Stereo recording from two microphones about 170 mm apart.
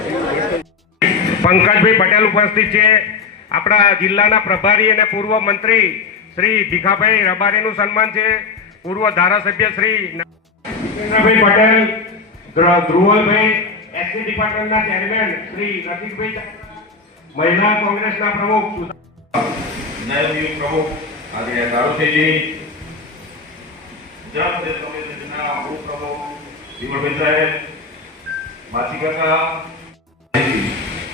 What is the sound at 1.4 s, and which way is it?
A man's voice, 35° left (ahead or behind).